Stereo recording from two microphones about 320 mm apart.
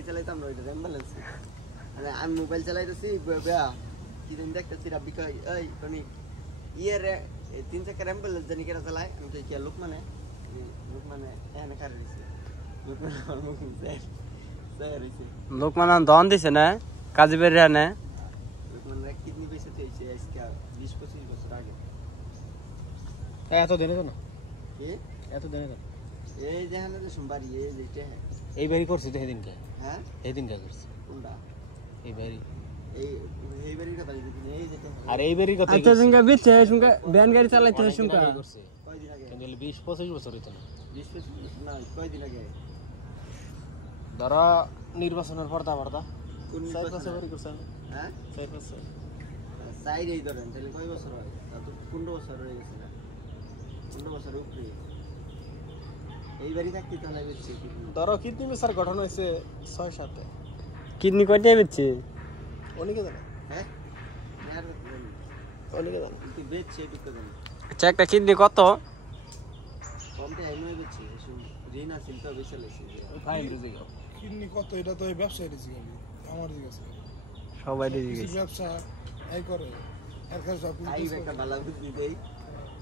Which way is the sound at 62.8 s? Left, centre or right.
Left.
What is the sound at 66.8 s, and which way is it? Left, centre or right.
Speech, centre.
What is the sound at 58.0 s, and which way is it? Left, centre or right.
A man's voice, left.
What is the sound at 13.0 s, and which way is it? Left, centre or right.
Speech, centre.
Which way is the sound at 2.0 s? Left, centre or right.
Centre.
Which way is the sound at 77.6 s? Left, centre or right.
Centre.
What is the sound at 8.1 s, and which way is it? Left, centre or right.
Speech, centre.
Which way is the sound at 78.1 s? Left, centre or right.
Left.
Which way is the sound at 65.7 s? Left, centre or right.
Left.